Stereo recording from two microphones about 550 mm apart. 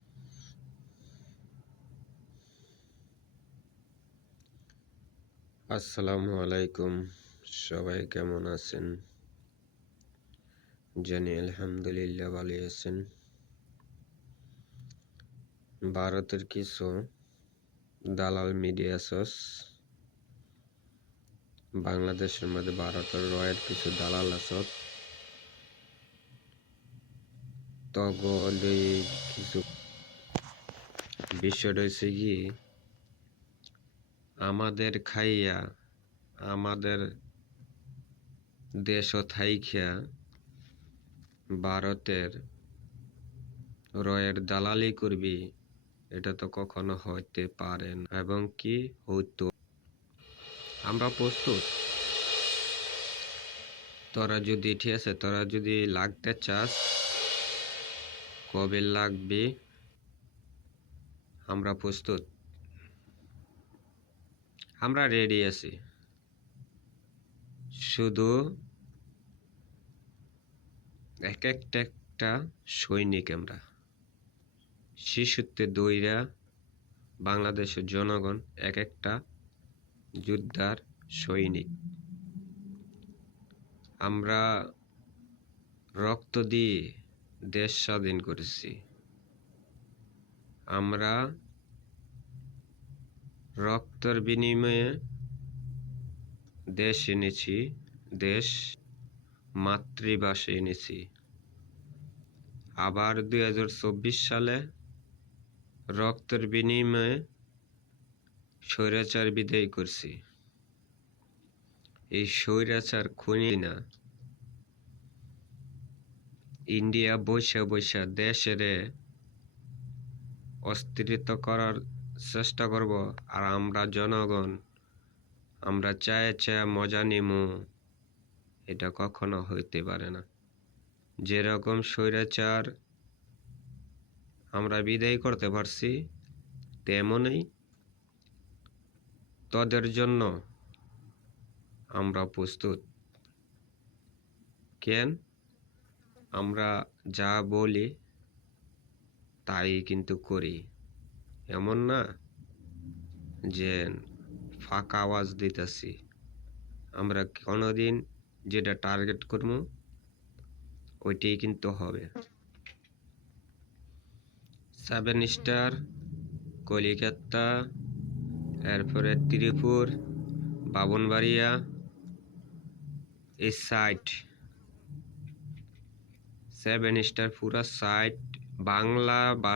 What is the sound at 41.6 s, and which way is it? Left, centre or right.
Speech, right.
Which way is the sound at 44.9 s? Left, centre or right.
Right.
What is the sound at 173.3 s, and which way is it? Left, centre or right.
Speech, right.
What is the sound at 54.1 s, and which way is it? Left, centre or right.
Speech, right.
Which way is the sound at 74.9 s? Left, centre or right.
Right.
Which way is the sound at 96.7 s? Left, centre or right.
Right.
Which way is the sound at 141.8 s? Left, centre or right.
Right.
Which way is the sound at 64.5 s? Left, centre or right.
Right.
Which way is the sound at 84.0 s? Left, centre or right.
Right.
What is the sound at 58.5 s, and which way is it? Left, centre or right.
Speech, right.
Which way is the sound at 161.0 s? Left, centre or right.
Right.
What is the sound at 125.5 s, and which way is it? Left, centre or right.
Speech, right.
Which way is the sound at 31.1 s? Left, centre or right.
Right.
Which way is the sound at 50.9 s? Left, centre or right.
Right.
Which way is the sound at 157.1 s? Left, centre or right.
Right.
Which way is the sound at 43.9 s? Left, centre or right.
Right.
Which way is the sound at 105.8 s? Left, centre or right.
Right.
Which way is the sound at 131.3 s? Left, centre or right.
Right.